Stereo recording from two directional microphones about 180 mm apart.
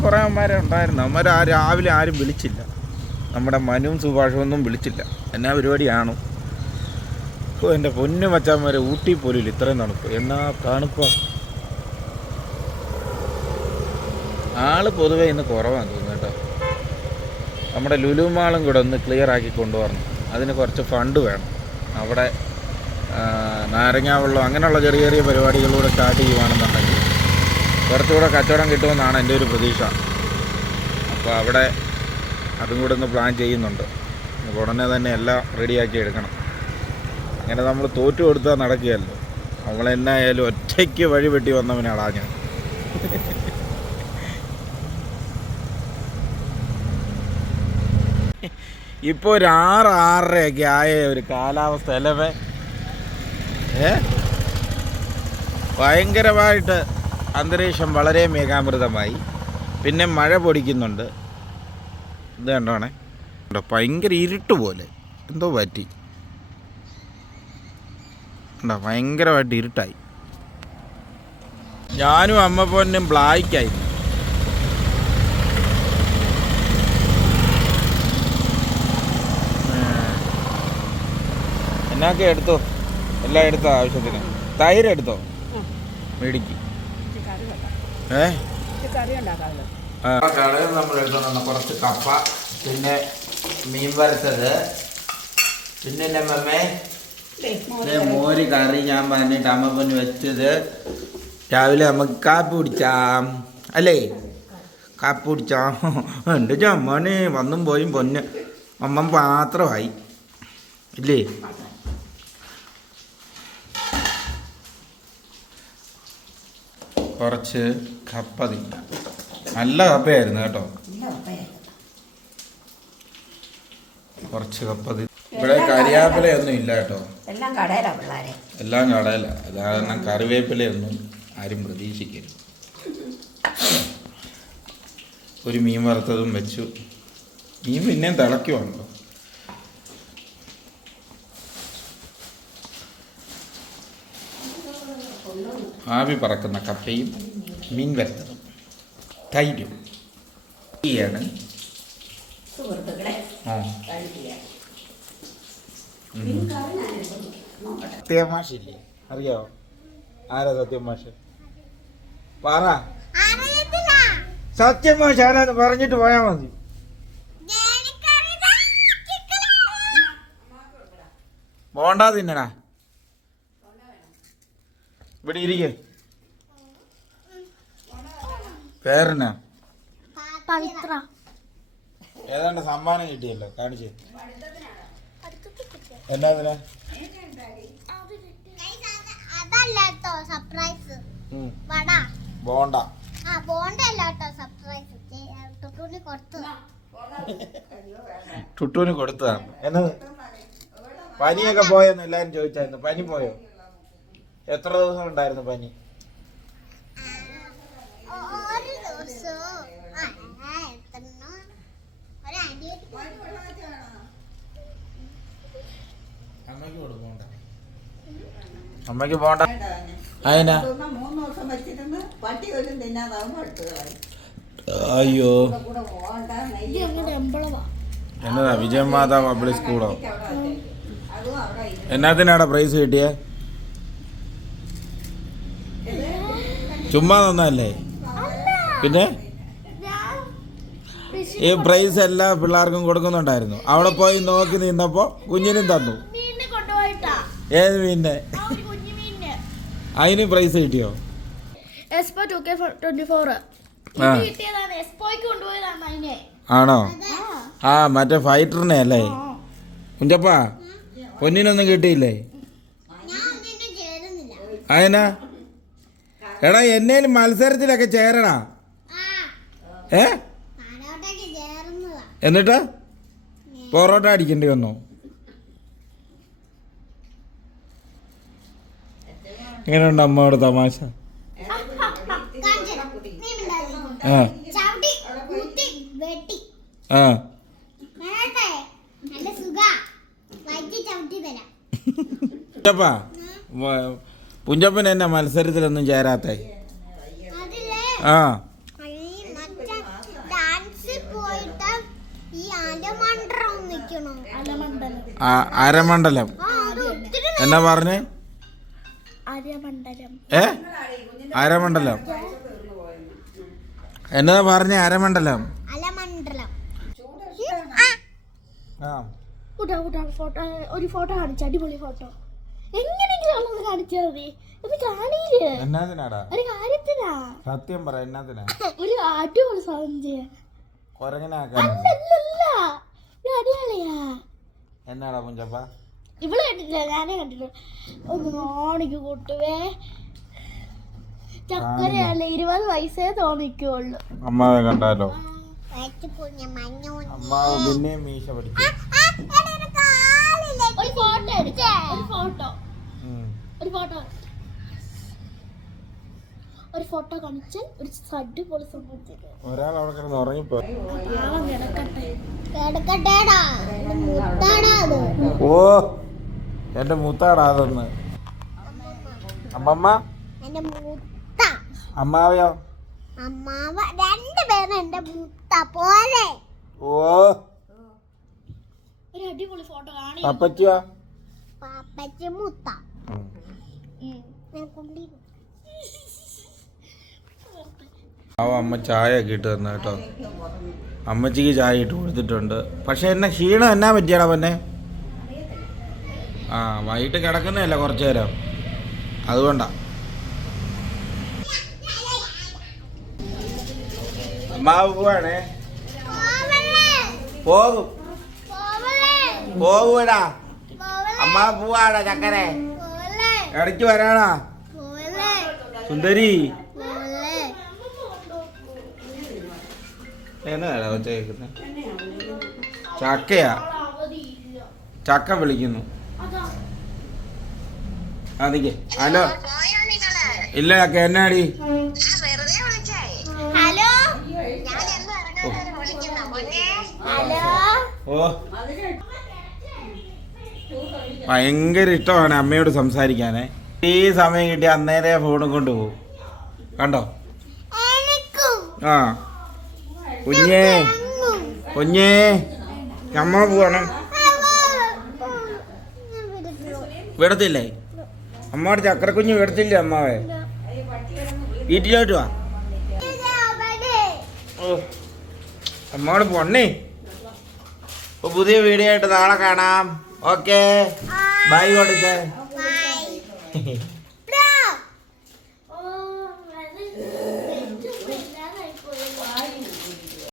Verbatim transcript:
കുറേ അമ്മമാരെ ഉണ്ടായിരുന്നു. അമ്മമാർ ആ രാവിലെ ആരും വിളിച്ചില്ല. നമ്മുടെ മനുവും സുഭാഷും ഒന്നും വിളിച്ചില്ല. എന്നാ പരിപാടിയാണോ? ഓ എൻ്റെ പൊന്നു മച്ചാന്മാരെ, ഊട്ടി പോലും ഇത്രയും തണുപ്പ്. എന്നാ തണുപ്പാണ്. ആൾ പൊതുവേ ഇന്ന് കുറവാന്ന് തോന്നുന്നു കേട്ടോ. നമ്മുടെ ലുലു മാളും കൂടെ ഒന്ന് ക്ലിയർ ആക്കി കൊണ്ടുവരണം. അതിന് കുറച്ച് ഫണ്ട് വേണം. അവിടെ നാരങ്ങാവെള്ളം അങ്ങനെയുള്ള ചെറിയ ചെറിയ പരിപാടികളിലൂടെ സ്റ്റാർട്ട് ചെയ്യുകയാണെന്നുണ്ടെങ്കിൽ കുറച്ചുകൂടെ കച്ചവടം കിട്ടുമെന്നാണ് എൻ്റെ ഒരു പ്രതീക്ഷ. അപ്പോൾ അവിടെ അതും കൂടെ ഒന്ന് പ്ലാൻ ചെയ്യുന്നുണ്ട്. ഉടനെ തന്നെ എല്ലാം റെഡിയാക്കി എടുക്കണം. അങ്ങനെ നമ്മൾ തോറ്റു കൊടുത്താൽ നടക്കുകയല്ലോ. നമ്മളെന്നായാലും ഒറ്റയ്ക്ക് വഴി വെട്ടി വന്നവനാടാ ഞാൻ. ഇപ്പോൾ ഒരു ആറ് ആറരയൊക്കെ ആയ ഒരു കാലാവസ്ഥ അല്ലേ? ഏ ഭയങ്കരമായിട്ട് അന്തരീക്ഷം വളരെ മേഘാമൃതമായി. പിന്നെ മഴ പൊടിക്കുന്നുണ്ട്. ഇത് കണ്ടോണേ, ഭയങ്കര ഇരുട്ട് പോലെ എന്തോ പറ്റി. ഉണ്ടോ, ഭയങ്കരമായിട്ട് ഇരുട്ടായി. ഞാനും അമ്മ പൊന്നും ബ്ലാക്കായി. എന്നൊക്കെ എടുത്തോ, എല്ലാം എടുത്തോ ആവശ്യത്തിന്. തൈര് എടുത്തോ മേടിക്ക്. ഏ ആ കടയിൽ നമ്മൾ എടുത്തോണ്ട് കുറച്ച് കപ്പ, പിന്നെ മീൻ വറുത്തത്, പിന്നെ എൻ്റെ അമ്മമ്മേ മോര് കറി ഞാൻ പറഞ്ഞിട്ട് അമ്മ പൊന്ന് വെച്ചത്. രാവിലെ നമുക്ക് കാപ്പി കുടിച്ചാം അല്ലേ? കാപ്പി കുടിച്ചാ എൻ്റെ ചമ്മന് വന്നും പോയും പൊന്ന് അമ്മ പാത്രമായി ഇല്ലേ? കുറച്ച് കപ്പ തിന്നാം. നല്ല കപ്പയായിരുന്നു കേട്ടോ. കുറച്ച് കപ്പ. ഇവിടെ കരിയാപ്പിലയൊന്നും ഇല്ല കേട്ടോ. എല്ലാം കടയിലാ പിള്ളേരെ, എല്ലാം കടയില. അത് കാരണം കറിവേപ്പിലയൊന്നും ആരും പ്രതീക്ഷിക്കരുത്. ഒരു മീൻ വറുത്തതും വെച്ചു. മീൻ പിന്നെയും തിളയ്ക്കുവാണല്ലോ. ആവി പറക്കുന്ന കപ്പയും മീൻ വറുത്തതും തൈരും ആണ്. സത്യമാഷില്ലേ? അറിയാവോ ആരാ സത്യമാഷ്? പറ. സത്യമാഷ് ആരാന്ന് പറഞ്ഞിട്ട് പോയാ മതി. ബോണ്ടാ തിന്നടാ. ഇവിടെ ഇരിക്കേ. പേരെന്നാ? പവിത്ര. ഏതാണ്ട് സമ്മാനം കിട്ടിയല്ലോ, കാണിച്ചേ. എന്നാ ബോണ്ട? ടുട്ടൂന് കൊടുത്തതാണ്. എന്നത് പനിയൊക്കെ പോയെന്ന് എല്ലാരും ചോദിച്ചായിരുന്നു. പനി പോയോ? എത്ര ദിവസം ഉണ്ടായിരുന്നു പനി? അമ്മക്ക് പോണ്ട. അയ്യോ, എന്നതാ വിജയമാതാ പബ്ലിക് സ്കൂളോ? എന്നാത്തിനാടാ പ്രൈസ് കിട്ടിയേ? ചുമ്മാ തന്നല്ലേ? പിന്നെ ഈ പ്രൈസ് എല്ലാ പിള്ളേർക്കും കൊടുക്കുന്നുണ്ടായിരുന്നു. അവിടെ പോയി നോക്കി നിന്നപ്പോൾ കുഞ്ഞിനും തന്നു. ഏത് മീനിനെ? അതിന് പ്രൈസ് കിട്ടിയോ? ആണോ? ആ മറ്റേ ഫൈറ്ററിനെ അല്ലേ? കുഞ്ചപ്പാ പൊന്നിനൊന്നും കിട്ടിയില്ലേ? അതിനാ എടാ എന്നേലും മത്സരത്തിലൊക്കെ ചേരണാ. ഏ എന്നിട്ട് പൊറോട്ട അടിക്കേണ്ടി വന്നോ? എങ്ങനെയുണ്ട് അമ്മയുടെ തമാശ? ആ ആ പുഞ്ചപ്പാ പുഞ്ചപ്പൻ എന്നാ മത്സരത്തിലൊന്നും ചേരാത്തേ? ആ അരമണ്ഡലം എന്നാ പറഞ്ഞേ? ഏ അരമണ്ഡലം എന്നാ പറഞ്ഞേ? അരമണ്ഡലം ഒരു ഫോട്ടോ കാണിച്ചു, അടിപൊളി ഫോട്ടോ. എങ്ങനെയെങ്കിലും കാണിച്ചാൽ മതി. ഇത് കാണിയില്ലേ? എന്നാത്തിനാടാ? ഒരു കാര്യത്തിനാ. സത്യം പറ, എന്നാത്തിനാ? ഒരു അടിപൊളി സാധനം ചെയ്യാൻ. അടിപൊളിയാ. എന്നാടാ കുഞ്ചപ്പ? ഇവള് കണ്ടിട്ടില്ല, ഞാനേ കണ്ടിട്ടുള്ളൂ. ഒന്ന് മോണിക്ക് കൂട്ടുവേ. ചക്കരയല്ല, ഇരുപത് വയസ്സേ തോന്നിക്കുള്ളൂ. അമ്മാവെ കണ്ടാലോ? അമ്മാവ് പിന്നെ മീശ പഠിച്ചു. ഒരു ഫോട്ടോ എടുത്തേ, ഒരു ഫോട്ടോ ഒരു ഫോട്ടോ ഒരു ഫോട്ടോ കാണിച്ചാൽ ഒരു സഡ് പോലെ സംഭവിച്ചേക്ക്. ഒരാൾ അവിടെ കിടന്ന് ഉറങ്ങിപ്പോ. ഓ എന്റെ മുത്താടാ അതൊന്ന്. അമ്മമ്മ അമ്മാവയോ? അമ്മാവ രണ്ടുപേരും എന്റെ മുത്ത പോലെ. ഓ ഒരു അടിപൊളി ഫോട്ടോ കാണി. പപ്പച്ചിയോ? പപ്പച്ചി മുത്ത. അമ്മ ചായ ഒക്കെ ഇട്ട് തന്ന കേട്ടോ. അമ്മച്ചിക്ക് ചായ ഇട്ട് കൊടുത്തിട്ടുണ്ട്. പക്ഷെ എന്നാ ക്ഷീണം എന്നാ പറ്റിയാടാ പിന്നെ? ആ വൈകിട്ട് കിടക്കുന്നതല്ല കുറച്ചു നേരം, അതുകൊണ്ടാ. അമ്മാവ് പോവാണേ. പോകും പോവൂടാ. അമ്മാവ് പോവാടാ ചക്കരെ. ഇടയ്ക്ക് വരാടാ സുന്ദരി. എന്നാ ഒച്ച കേൾക്കുന്നത്? ചക്കയാ, ചക്ക വിളിക്കുന്നു. അതിക്ക് ഹലോ. ഇല്ല ചക്ക എന്നാടി? ഓ ഭയങ്കര ഇഷ്ടമാണ് അമ്മയോട് സംസാരിക്കാനേ. ഈ സമയം കിട്ടിയ അന്നേരെ ഫോണും കൊണ്ടുപോകും. കണ്ടോ? ആ കുഞ്ഞേ കുഞ്ഞേ അമ്മ പോവാണ്. വിടത്തില്ലേ അമ്മയുടെ ചക്കരക്കുഞ്ഞ്? വിടത്തില്ലേ അമ്മാവേ? വീട്ടിലോട്ട് വാ. ഓ അമ്മയോട് പൊണ്ണേ. അപ്പൊ പുതിയ വീഡിയോ ആയിട്ട് നാളെ കാണാം. ഓക്കെ ബൈ കൊടുത്തേ.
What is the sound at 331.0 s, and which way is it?
Speech, 40° left (ahead or behind).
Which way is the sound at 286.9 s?
55° left (ahead or behind).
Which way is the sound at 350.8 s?
30° right (ahead or behind).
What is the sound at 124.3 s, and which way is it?
A man's voice, centre (ahead or behind).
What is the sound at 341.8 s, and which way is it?
A woman's voice, 15° right (ahead or behind).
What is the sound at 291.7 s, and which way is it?
Cough, 45° left (ahead or behind).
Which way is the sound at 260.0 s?
60° left (ahead or behind).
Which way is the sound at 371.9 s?
35° left (ahead or behind).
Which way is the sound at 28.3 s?
Centre (ahead or behind).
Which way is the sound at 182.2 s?
35° left (ahead or behind).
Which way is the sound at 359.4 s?
40° left (ahead or behind).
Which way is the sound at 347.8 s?
40° left (ahead or behind).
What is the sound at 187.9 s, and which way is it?
Child singing, 60° right (ahead or behind).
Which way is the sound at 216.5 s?
55° left (ahead or behind).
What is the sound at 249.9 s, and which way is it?
A man's voice, 35° left (ahead or behind).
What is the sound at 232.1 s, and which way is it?
A man's voice, 20° left (ahead or behind).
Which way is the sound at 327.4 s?
40° left (ahead or behind).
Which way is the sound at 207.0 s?
15° right (ahead or behind).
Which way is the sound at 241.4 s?
35° left (ahead or behind).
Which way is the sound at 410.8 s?
15° left (ahead or behind).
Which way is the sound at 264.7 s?
65° left (ahead or behind).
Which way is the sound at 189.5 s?
15° right (ahead or behind).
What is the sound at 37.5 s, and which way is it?
Speech, 5° left (ahead or behind).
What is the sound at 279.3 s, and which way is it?
A man's voice, 55° left (ahead or behind).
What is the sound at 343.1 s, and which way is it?
A woman's voice, 15° right (ahead or behind).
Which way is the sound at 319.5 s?
20° right (ahead or behind).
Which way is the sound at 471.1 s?
5° right (ahead or behind).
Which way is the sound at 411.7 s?
5° right (ahead or behind).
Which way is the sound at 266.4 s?
65° left (ahead or behind).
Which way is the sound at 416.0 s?
5° right (ahead or behind).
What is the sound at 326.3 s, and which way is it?
A child's voice, 25° right (ahead or behind).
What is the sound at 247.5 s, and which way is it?
A man's voice, 15° left (ahead or behind).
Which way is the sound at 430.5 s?
5° left (ahead or behind).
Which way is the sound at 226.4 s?
50° left (ahead or behind).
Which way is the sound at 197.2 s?
40° left (ahead or behind).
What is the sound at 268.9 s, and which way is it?
Babbling, 30° left (ahead or behind).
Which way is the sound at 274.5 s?
55° left (ahead or behind).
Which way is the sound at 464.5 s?
Centre (ahead or behind).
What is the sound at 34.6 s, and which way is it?
Speech, 5° left (ahead or behind).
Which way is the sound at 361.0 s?
45° right (ahead or behind).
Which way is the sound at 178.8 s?
15° left (ahead or behind).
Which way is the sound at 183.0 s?
30° left (ahead or behind).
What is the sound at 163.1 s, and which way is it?
Babbling, 20° right (ahead or behind).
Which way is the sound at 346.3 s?
Centre (ahead or behind).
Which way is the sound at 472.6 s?
5° right (ahead or behind).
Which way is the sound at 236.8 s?
35° left (ahead or behind).